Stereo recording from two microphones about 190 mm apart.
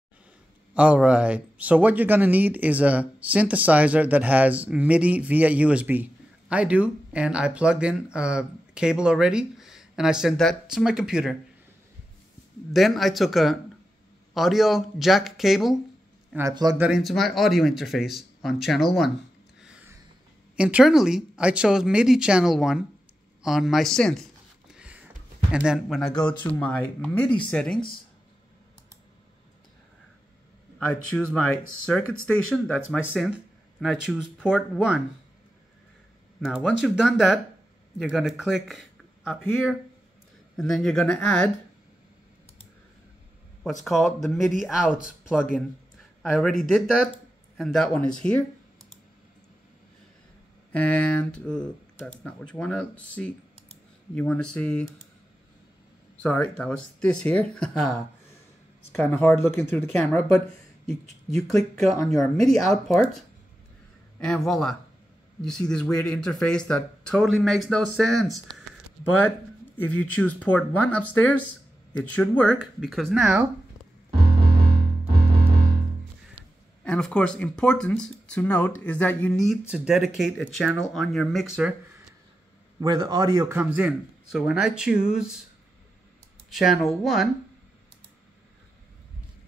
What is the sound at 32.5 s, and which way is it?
Speech, 5° left (ahead or behind).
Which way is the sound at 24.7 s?
5° right (ahead or behind).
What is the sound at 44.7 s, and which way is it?
Speech, 5° right (ahead or behind).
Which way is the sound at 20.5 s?
5° right (ahead or behind).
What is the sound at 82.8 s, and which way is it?
A man's voice, 25° right (ahead or behind).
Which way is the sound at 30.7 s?
5° left (ahead or behind).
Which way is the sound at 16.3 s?
20° right (ahead or behind).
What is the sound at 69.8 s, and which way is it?
Speech, 10° left (ahead or behind).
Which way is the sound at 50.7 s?
5° left (ahead or behind).